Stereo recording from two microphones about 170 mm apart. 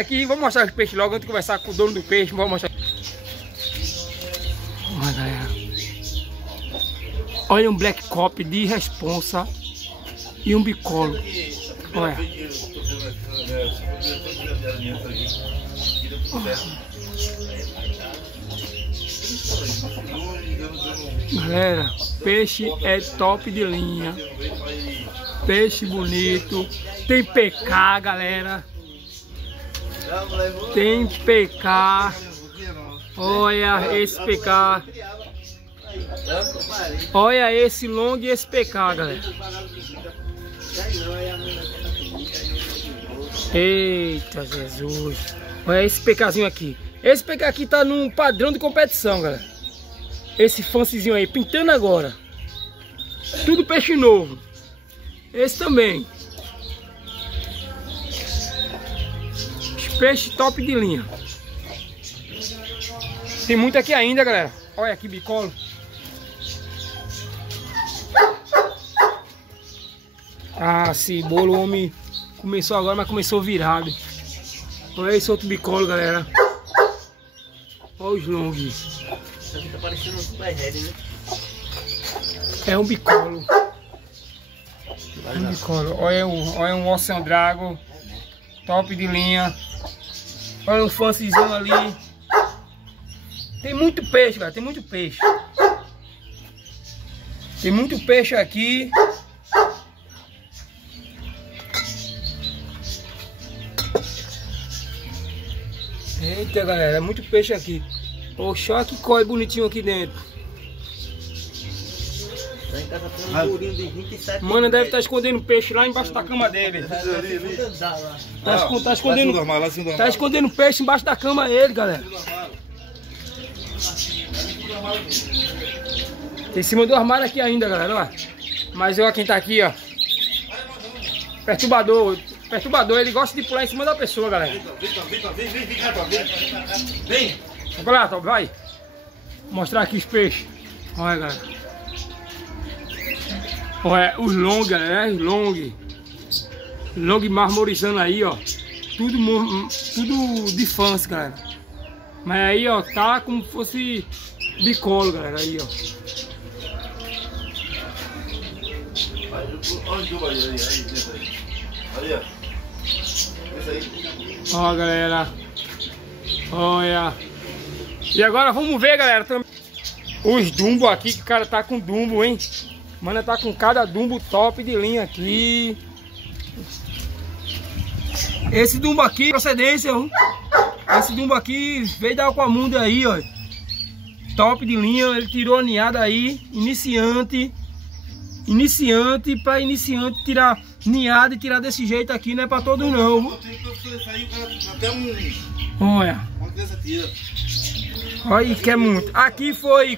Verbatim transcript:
Aqui, vou mostrar os peixes logo antes de conversar com o dono do peixe. Vou mostrar. Olha, galera. Olha um black cop de responsa e um bicolo. Olha. Galera, peixe é top de linha. Peixe bonito. Tem P K, galera. Tem P K. Olha esse P K. Olha esse long e esse P K, galera. Eita Jesus. Olha esse PKzinho aqui. Esse P K aqui tá num padrão de competição, galera. Esse fancyzinho aí, pintando agora. Tudo peixe novo. Esse também. Peixe top de linha. Tem muito aqui ainda, galera. Olha aqui, bicolo. Ah, esse bolo, o homem começou agora, mas começou virado. Olha esse outro bicolo, galera. Olha os long. Isso aqui tá parecendo um super head, né? É um bicolo. É um bicolo. Olha, o, olha um Ocean Dragon. Top de linha. Olha um fancyzinho ali. Tem muito peixe, galera. Tem muito peixe. Tem muito peixe aqui. Eita, galera. É muito peixe aqui. Poxa, olha que coi bonitinho aqui dentro. Mano, deve estar escondendo peixe lá embaixo da cama dele. Tá, esco tá, escondendo, tá escondendo peixe embaixo da cama ele, galera. Tem em cima do armário aqui ainda, galera. Olha. Mas olha quem tá aqui, ó. Perturbador. Perturbador, ele gosta de pular em cima da pessoa, galera. Vem, vem, vem, vem. Vai lá, Top, vai. Vou mostrar aqui os peixes. Olha, galera. Olha, os long, galera, os long. Long marmorizando aí, ó. Tudo, tudo de fancy, galera. Mas aí, ó, tá como se fosse bicolo, galera. Aí, ó. Ó, galera. Olha. E agora vamos ver, galera, também os dumbo aqui, que o cara tá com dumbo, hein? Mano, tá com cada dumbo top de linha aqui. Esse dumbo aqui, procedência, ó. Esse dumbo aqui veio da Aquamunda aí, ó. Top de linha, ele tirou a ninhada aí, iniciante. Iniciante, pra iniciante tirar ninhada e tirar desse jeito aqui, não é pra todos não. Até um... Olha. Olha, que é muito. Aqui foi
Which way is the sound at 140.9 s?
10° left (ahead or behind).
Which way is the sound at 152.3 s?
10° left (ahead or behind).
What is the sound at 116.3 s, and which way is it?
Speech, 45° left (ahead or behind).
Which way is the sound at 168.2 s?
5° left (ahead or behind).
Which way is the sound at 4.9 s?
5° left (ahead or behind).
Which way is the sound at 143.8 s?
5° right (ahead or behind).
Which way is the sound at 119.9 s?
35° left (ahead or behind).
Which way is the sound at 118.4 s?
50° left (ahead or behind).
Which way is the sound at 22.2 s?
15° left (ahead or behind).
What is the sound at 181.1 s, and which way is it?
Speech, 5° left (ahead or behind).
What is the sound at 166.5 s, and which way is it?
Speech, centre (ahead or behind).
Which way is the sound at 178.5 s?
Centre (ahead or behind).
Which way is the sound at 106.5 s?
35° left (ahead or behind).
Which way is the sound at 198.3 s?
5° left (ahead or behind).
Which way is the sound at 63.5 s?
Centre (ahead or behind).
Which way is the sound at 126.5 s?
25° left (ahead or behind).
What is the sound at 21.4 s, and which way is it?
Speech, 15° left (ahead or behind).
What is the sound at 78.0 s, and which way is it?
Speech, centre (ahead or behind).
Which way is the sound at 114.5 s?
30° left (ahead or behind).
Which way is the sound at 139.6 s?
30° left (ahead or behind).